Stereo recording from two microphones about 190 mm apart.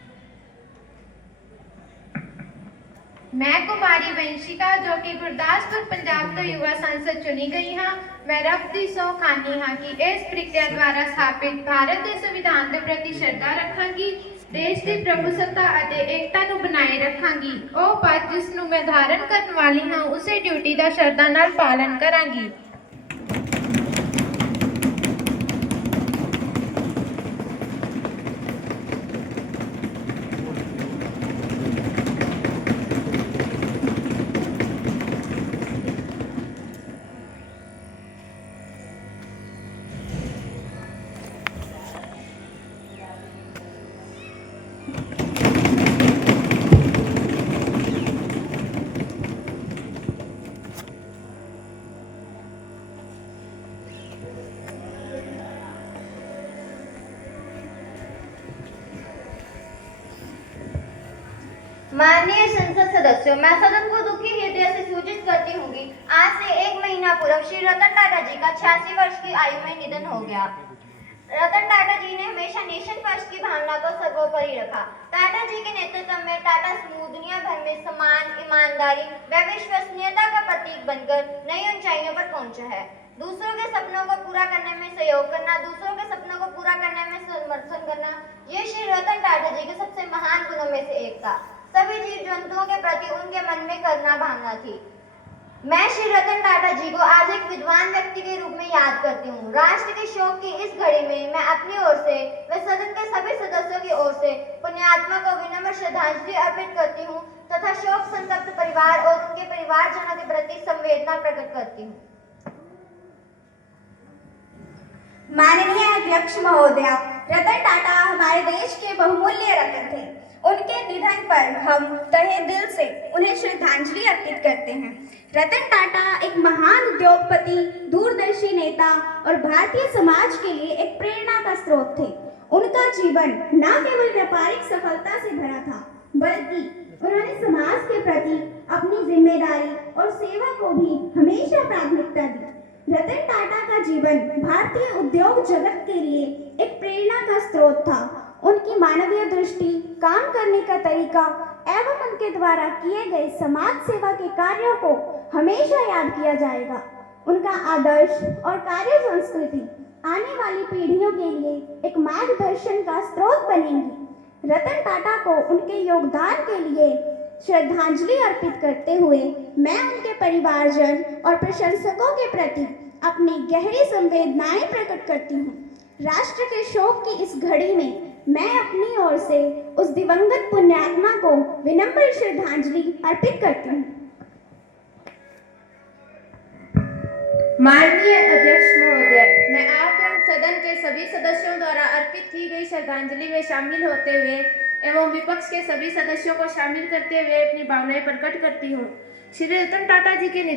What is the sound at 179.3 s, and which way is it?
A woman's voice, 30° left (ahead or behind).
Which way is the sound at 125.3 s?
60° left (ahead or behind).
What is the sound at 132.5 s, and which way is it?
A woman's voice, 40° left (ahead or behind).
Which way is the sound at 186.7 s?
65° left (ahead or behind).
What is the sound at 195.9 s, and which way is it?
A woman's voice, 55° left (ahead or behind).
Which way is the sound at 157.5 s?
Centre (ahead or behind).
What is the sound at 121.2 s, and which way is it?
A woman's voice, 25° left (ahead or behind).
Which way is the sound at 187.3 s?
60° left (ahead or behind).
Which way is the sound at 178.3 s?
30° left (ahead or behind).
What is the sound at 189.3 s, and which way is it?
A woman's voice, 45° left (ahead or behind).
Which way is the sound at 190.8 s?
10° left (ahead or behind).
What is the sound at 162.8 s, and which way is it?
A woman's voice, 5° left (ahead or behind).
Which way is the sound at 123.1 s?
30° left (ahead or behind).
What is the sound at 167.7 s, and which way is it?
A child's voice, 35° left (ahead or behind).